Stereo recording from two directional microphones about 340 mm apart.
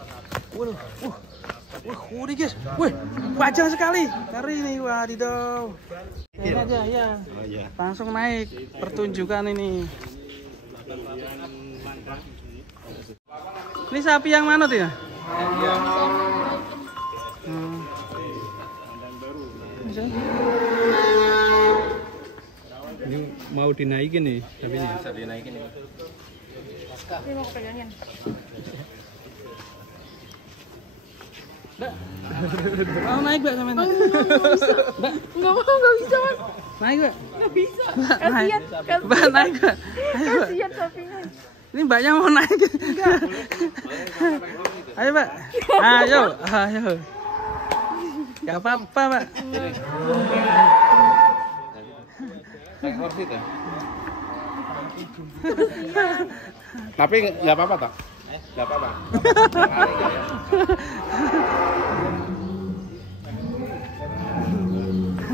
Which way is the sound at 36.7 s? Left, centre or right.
Left.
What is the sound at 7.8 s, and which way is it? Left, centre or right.
Speech, centre.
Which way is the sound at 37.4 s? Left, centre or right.
Right.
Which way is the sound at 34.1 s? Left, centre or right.
Centre.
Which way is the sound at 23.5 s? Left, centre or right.
Right.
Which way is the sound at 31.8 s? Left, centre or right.
Centre.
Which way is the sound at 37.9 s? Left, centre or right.
Centre.